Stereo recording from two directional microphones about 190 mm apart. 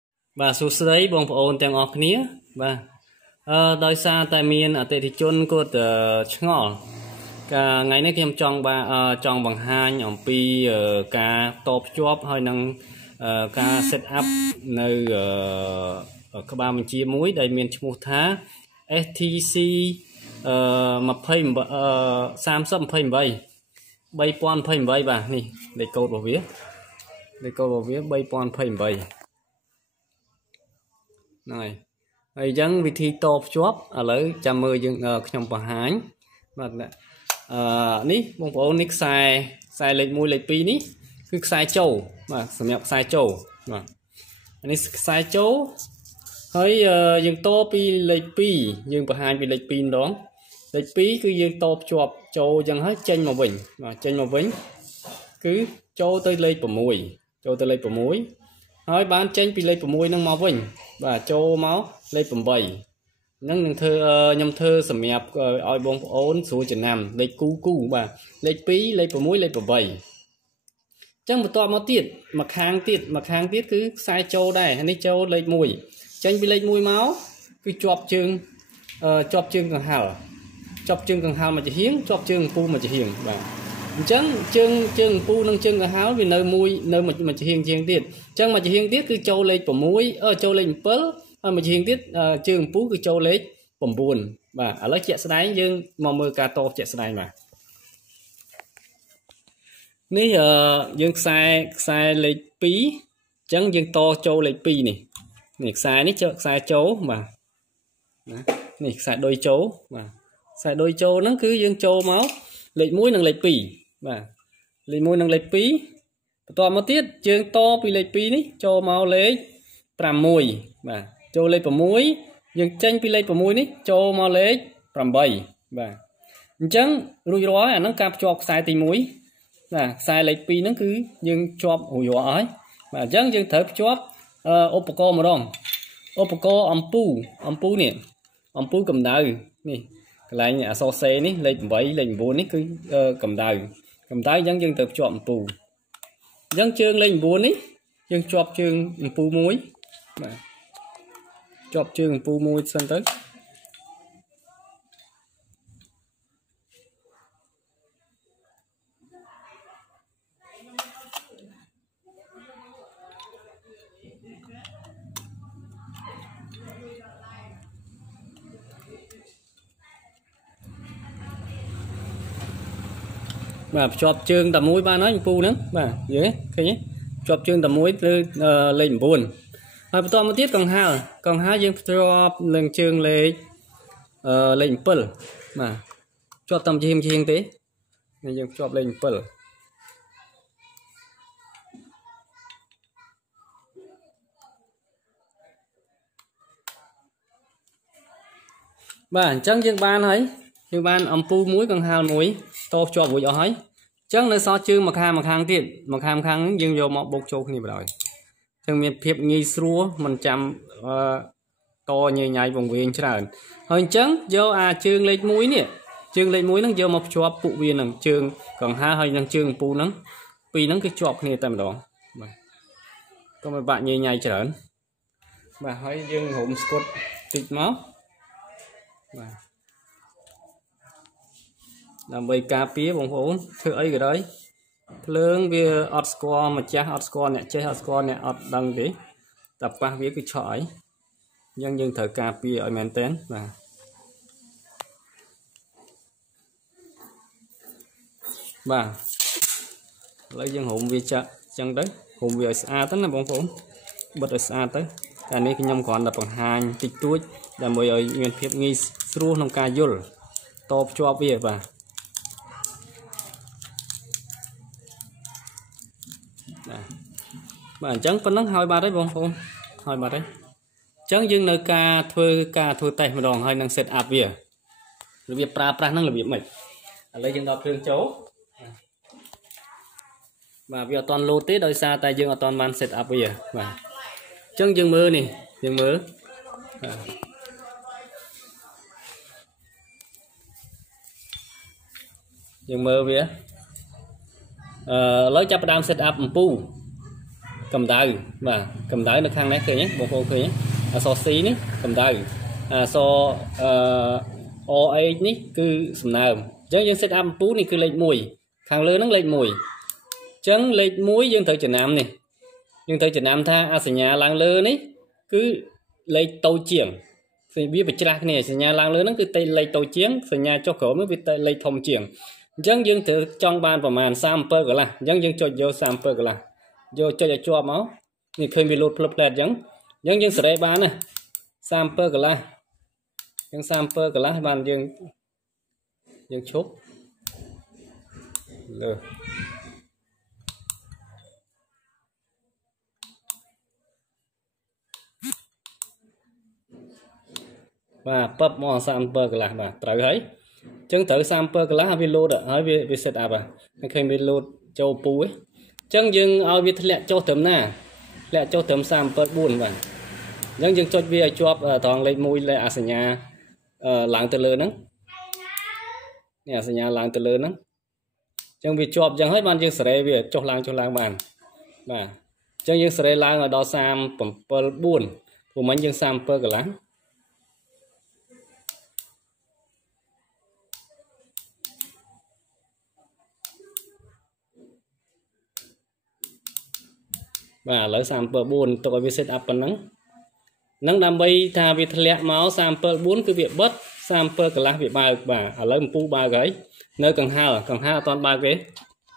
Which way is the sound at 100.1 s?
35° right (ahead or behind).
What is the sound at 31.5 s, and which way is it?
Speech, 30° right (ahead or behind).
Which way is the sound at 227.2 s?
35° right (ahead or behind).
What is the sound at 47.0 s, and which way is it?
Speech, 40° right (ahead or behind).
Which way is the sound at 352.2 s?
35° right (ahead or behind).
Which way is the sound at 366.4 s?
35° right (ahead or behind).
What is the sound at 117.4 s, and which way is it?
Speech, 25° right (ahead or behind).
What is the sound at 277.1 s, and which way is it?
Speech, 65° right (ahead or behind).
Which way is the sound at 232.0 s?
30° right (ahead or behind).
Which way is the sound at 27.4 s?
30° right (ahead or behind).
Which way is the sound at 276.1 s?
45° right (ahead or behind).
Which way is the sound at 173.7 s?
45° right (ahead or behind).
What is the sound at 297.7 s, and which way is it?
A man's voice, 30° right (ahead or behind).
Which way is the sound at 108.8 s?
45° right (ahead or behind).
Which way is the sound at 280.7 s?
50° right (ahead or behind).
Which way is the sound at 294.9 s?
30° right (ahead or behind).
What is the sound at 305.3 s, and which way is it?
Speech, 30° right (ahead or behind).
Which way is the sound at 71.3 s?
45° right (ahead or behind).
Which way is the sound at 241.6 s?
25° right (ahead or behind).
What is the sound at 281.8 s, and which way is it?
Speech, 55° right (ahead or behind).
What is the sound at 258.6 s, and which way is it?
Speech, 40° right (ahead or behind).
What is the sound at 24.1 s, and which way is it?
Speech, 30° right (ahead or behind).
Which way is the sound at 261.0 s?
35° right (ahead or behind).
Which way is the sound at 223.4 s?
25° right (ahead or behind).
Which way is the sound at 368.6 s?
30° right (ahead or behind).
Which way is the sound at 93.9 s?
45° right (ahead or behind).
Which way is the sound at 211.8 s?
20° right (ahead or behind).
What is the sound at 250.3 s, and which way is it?
Speech, 30° right (ahead or behind).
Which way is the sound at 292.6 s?
30° right (ahead or behind).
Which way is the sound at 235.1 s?
30° right (ahead or behind).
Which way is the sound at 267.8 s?
35° right (ahead or behind).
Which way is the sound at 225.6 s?
45° right (ahead or behind).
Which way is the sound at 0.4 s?
45° right (ahead or behind).